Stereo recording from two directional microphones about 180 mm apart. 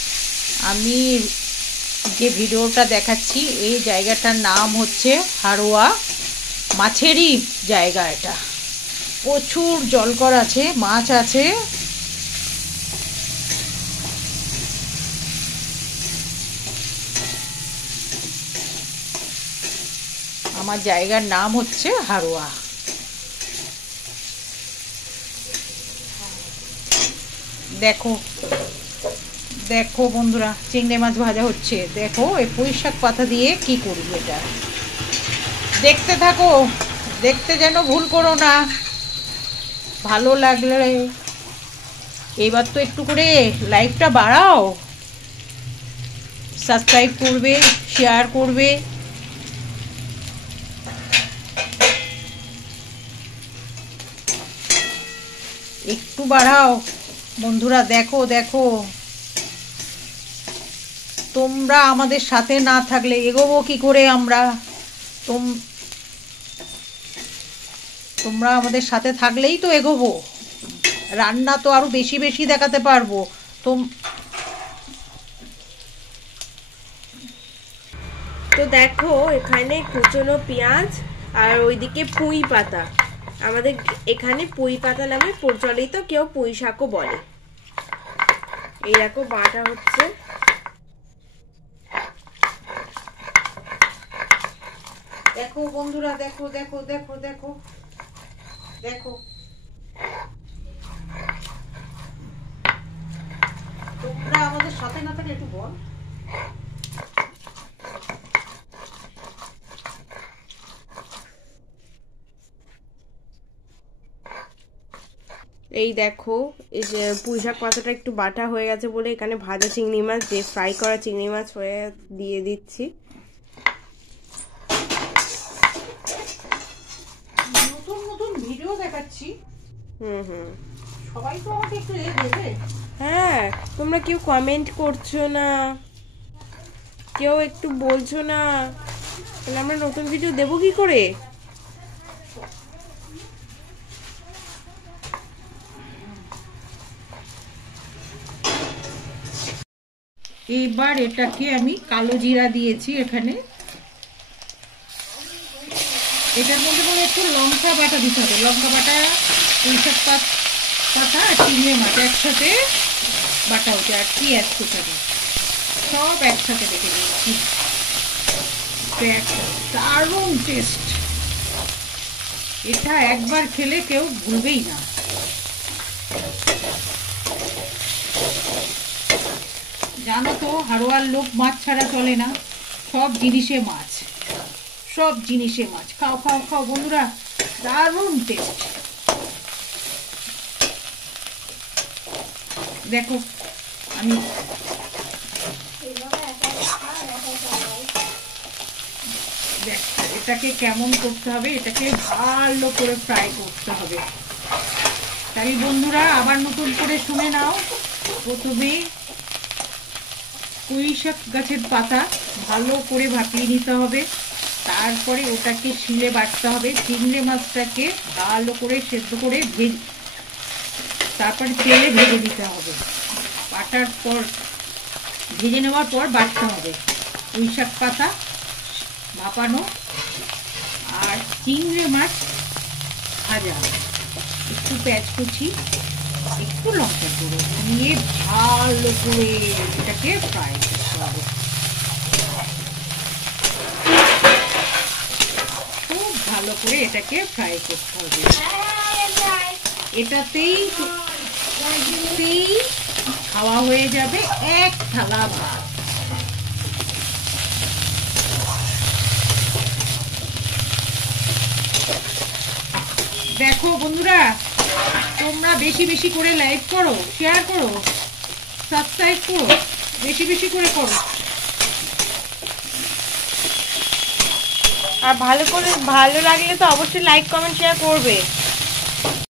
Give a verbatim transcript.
আমি যে ভিডিওটা দেখাচ্ছি এই জায়গাটার নাম হচ্ছে হাড়োয়া মাছেরই জায়গা। এটা প্রচুর জলকর আছে, মাছ আছে। আমার জায়গার নাম হচ্ছে হাড়োয়া। দেখো দেখো বন্ধুরা, চিংড়ি মাছ ভাজা হচ্ছে। দেখো এই পুঁই শাক পাতা দিয়ে কি করব এটা, দেখতে থাকো, দেখতে যেন ভুল করো না। ভালো লাগলে এবার তো একটু করে লাইকটা বাড়াও, সাবস্ক্রাইব করবে, শেয়ার করবে। একটু বাড়াও বন্ধুরা। দেখো দেখো, তোমরা আমাদের সাথে না থাকলে এগোবো কি করে আমরা? তোম তোমরা আমাদের সাথে থাকলেই তো এগোবো। রান্না তো আরো বেশি বেশি দেখাতে পারবো। তো তো দেখো এখানে কুচনো পেঁয়াজ আর ওইদিকে পুঁই পাতা। আমাদের এখানে পুঁই পাতা নামে প্রচলিত, কেউ পুঁই শাকও বলে। এই দেখো বাটা হচ্ছে। দেখো বন্ধুরা, দেখো দেখো দেখো দেখো দেখো, তোমরা আমাদের সাথে না থাকলে একটু বল। এই দেখো, এই যে পুঁই শাক পাতাটা একটু বাটা হয়ে গেছে বলে এখানে ভাজা চিংড়ি মাছ, যে ফ্রাই করা চিংড়ি মাছ হয়ে দিয়ে দিচ্ছি। নতুন নতুন ভিডিও দেখাচ্ছি। হুম হুম সবাই তো আমাকে একটু এ দেবে। হ্যাঁ, তোমরা কেউ কমেন্ট করছো না, কেউ একটু বলছো না, তাহলে আমরা নতুন ভিডিও দেবো কি করে? এবার এটাকে আমি কালো জিরা দিয়েছি এখানে। এটার মধ্যে বলে একটু লঙ্কা বাটা দিতে হবে। লঙ্কা বাটা, পুঁই শাক পাতা আর চিংড়ি মাছ একসাথে বাটা হচ্ছে। আর কি অ্যাড করতে হবে, সব একসাথে রেখে দিচ্ছি। দারুণ টেস্ট, এটা একবার খেলে কেউ ভুলবেই না। জানো তো হাড়োয়ার লোক মাছ ছাড়া চলে না, সব জিনিসে মাছ, সব জিনিসে মাছ। খাও খাও খাও বন্ধুরা, দারুণ টেস্ট। দেখো আমি দেখ এটাকে কেমন করতে হবে, এটাকে ভালো করে ফ্রাই করতে হবে। তাই বন্ধুরা আবার নতুন করে শুনে নাও। প্রথমে পুঁই শাক গাছের পাতা ভালো করে ভাপিয়ে নিতে হবে, তারপরে ওটাকে শিলে বাটতে হবে। চিংড়ি মাছটাকে ভালো করে সেদ্ধ করে ভেজে তারপরে তেলে ভেজে দিতে হবে। বাটার পর ভেজে নেওয়ার পর বাটতে হবে পুঁই শাক পাতা ভাপানো আর চিংড়ি মাছ ভাজা, একটু পেঁয়াজ কুচি, একটু লঙ্কা গুঁড়ো দিয়ে ভালো করে এটাকে ফ্রাই করতে হবে। খুব ভালো করে এটাকে ফ্রাই করতে হবে। এটাতেই খাওয়া হয়ে যাবে এক থালা ভাত। দেখো বন্ধুরা, তোমরা বেশি বেশি করে লাইক করো, শেয়ার করো, সাবস্ক্রাইব করো, বেশি বেশি করে করো। আর ভালো করে ভালো লাগলে তো অবশ্যই লাইক কমেন্ট শেয়ার করবে।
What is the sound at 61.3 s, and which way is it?
Frying, centre (ahead or behind).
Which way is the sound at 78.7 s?
30° left (ahead or behind).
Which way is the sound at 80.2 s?
30° left (ahead or behind).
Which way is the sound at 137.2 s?
35° left (ahead or behind).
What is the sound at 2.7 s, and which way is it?
Frying, centre (ahead or behind).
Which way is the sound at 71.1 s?
Centre (ahead or behind).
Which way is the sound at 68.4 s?
Centre (ahead or behind).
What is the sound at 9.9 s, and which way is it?
Frying, centre (ahead or behind).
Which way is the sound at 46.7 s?
Centre (ahead or behind).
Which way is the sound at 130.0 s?
35° left (ahead or behind).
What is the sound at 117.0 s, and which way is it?
Speech, 15° left (ahead or behind).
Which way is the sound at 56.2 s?
5° left (ahead or behind).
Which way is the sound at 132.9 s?
30° left (ahead or behind).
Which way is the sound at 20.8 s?
Centre (ahead or behind).